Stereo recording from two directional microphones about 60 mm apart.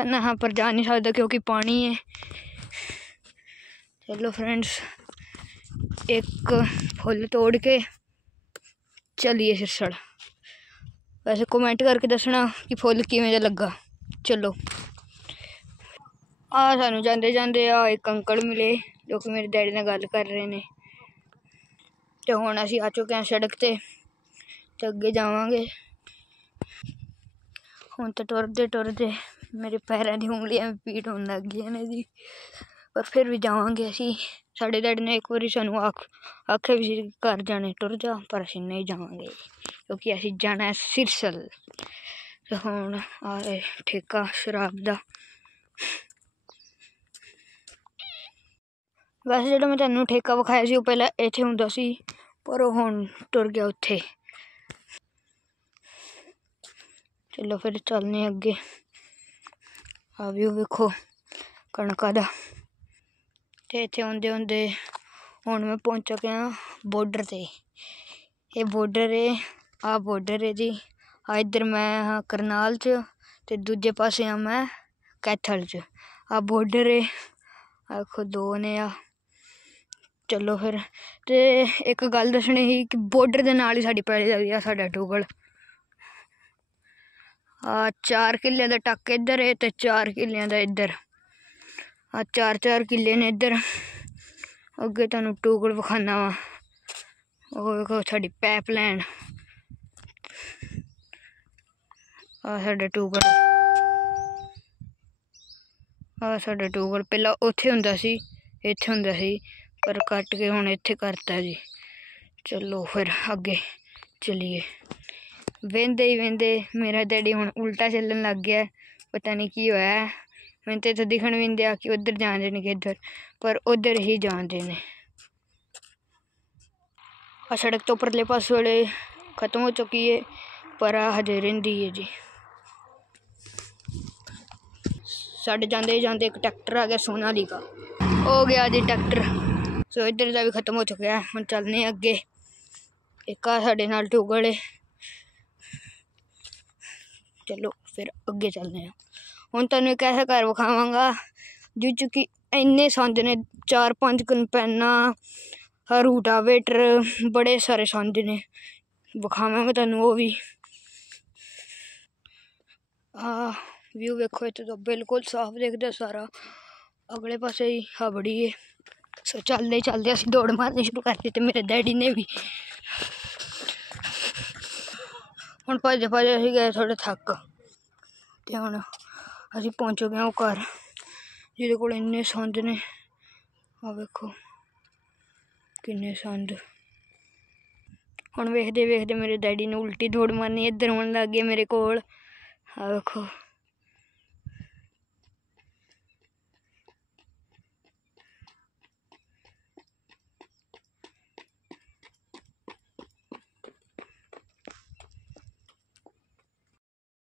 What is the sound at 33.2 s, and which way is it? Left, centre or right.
A woman's voice, centre.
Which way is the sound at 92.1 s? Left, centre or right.
Right.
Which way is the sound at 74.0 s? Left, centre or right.
Centre.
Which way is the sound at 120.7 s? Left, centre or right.
Right.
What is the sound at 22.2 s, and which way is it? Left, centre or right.
A woman's voice, right.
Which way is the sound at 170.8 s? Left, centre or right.
Right.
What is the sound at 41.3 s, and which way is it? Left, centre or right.
A woman's voice, right.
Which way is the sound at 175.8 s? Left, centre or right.
Centre.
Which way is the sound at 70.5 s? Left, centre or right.
Centre.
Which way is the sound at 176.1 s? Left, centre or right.
Right.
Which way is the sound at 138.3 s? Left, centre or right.
Centre.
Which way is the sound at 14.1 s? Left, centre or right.
Centre.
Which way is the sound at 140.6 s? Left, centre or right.
Right.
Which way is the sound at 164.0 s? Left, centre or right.
Centre.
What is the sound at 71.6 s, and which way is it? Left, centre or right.
Speech, right.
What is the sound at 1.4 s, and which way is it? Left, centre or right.
Speech, centre.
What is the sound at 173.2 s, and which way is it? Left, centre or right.
Shuffle, right.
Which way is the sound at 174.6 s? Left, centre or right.
Right.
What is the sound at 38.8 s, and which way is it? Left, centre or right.
A woman's voice, right.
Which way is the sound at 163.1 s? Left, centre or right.
Centre.